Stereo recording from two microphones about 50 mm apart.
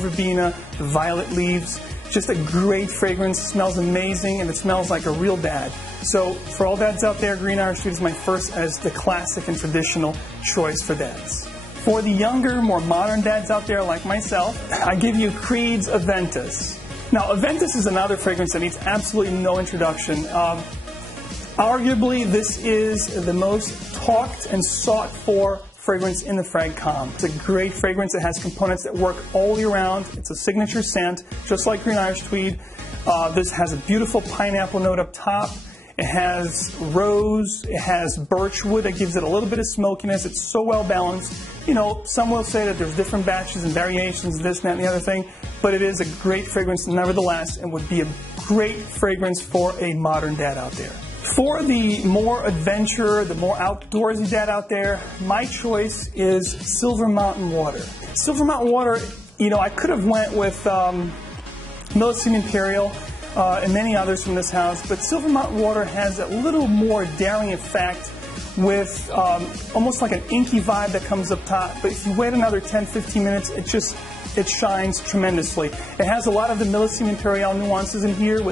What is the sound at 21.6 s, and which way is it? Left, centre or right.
Speech, left.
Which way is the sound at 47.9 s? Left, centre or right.
Left.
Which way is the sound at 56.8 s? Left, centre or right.
Left.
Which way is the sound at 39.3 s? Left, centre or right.
Left.